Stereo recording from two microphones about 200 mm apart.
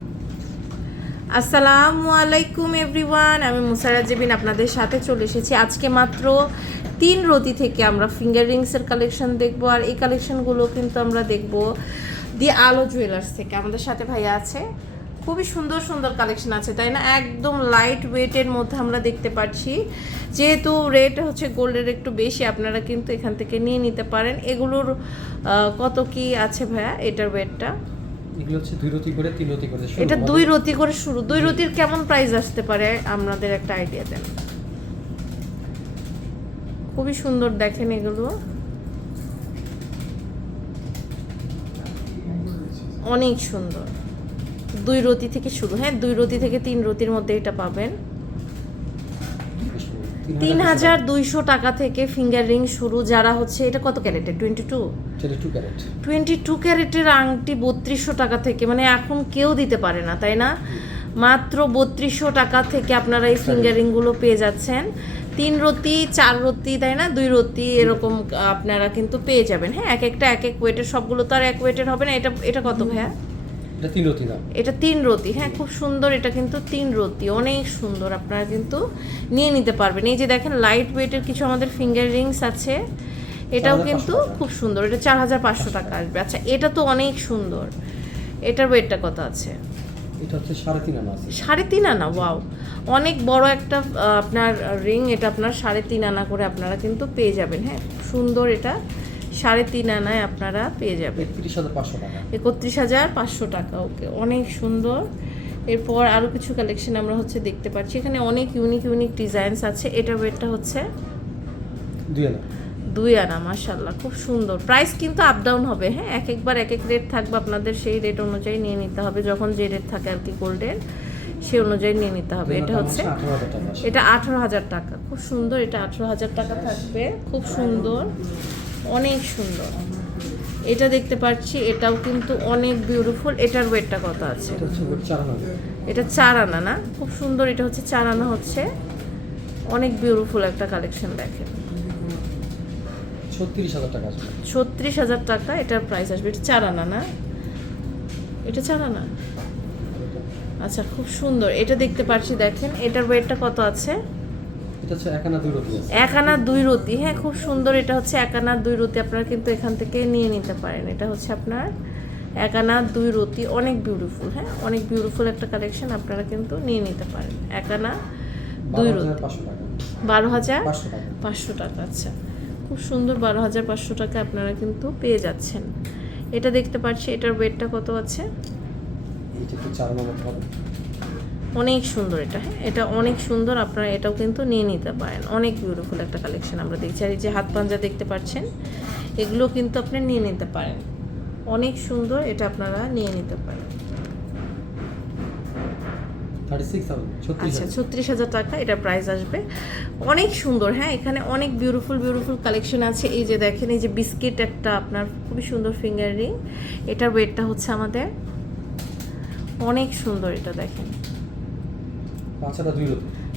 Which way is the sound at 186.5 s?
10° left (ahead or behind).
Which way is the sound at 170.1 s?
5° left (ahead or behind).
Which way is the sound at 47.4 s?
10° left (ahead or behind).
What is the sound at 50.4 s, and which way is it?
A woman's voice, 10° left (ahead or behind).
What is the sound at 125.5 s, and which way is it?
A woman's voice, 20° left (ahead or behind).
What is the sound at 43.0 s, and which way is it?
Speech, 5° left (ahead or behind).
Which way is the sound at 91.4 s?
5° left (ahead or behind).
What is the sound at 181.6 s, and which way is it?
A woman's voice, 5° left (ahead or behind).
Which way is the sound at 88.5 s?
5° left (ahead or behind).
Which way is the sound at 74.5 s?
5° left (ahead or behind).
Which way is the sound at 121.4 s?
10° left (ahead or behind).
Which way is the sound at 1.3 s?
10° left (ahead or behind).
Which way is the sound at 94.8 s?
5° left (ahead or behind).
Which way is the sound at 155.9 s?
10° left (ahead or behind).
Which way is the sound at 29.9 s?
5° left (ahead or behind).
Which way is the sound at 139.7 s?
10° left (ahead or behind).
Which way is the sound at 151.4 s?
35° left (ahead or behind).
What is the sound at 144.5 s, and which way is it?
A woman's voice, 10° left (ahead or behind).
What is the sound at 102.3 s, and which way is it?
A woman's voice, 10° left (ahead or behind).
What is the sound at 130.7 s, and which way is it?
A woman's voice, 30° left (ahead or behind).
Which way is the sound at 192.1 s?
20° left (ahead or behind).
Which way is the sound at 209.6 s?
10° left (ahead or behind).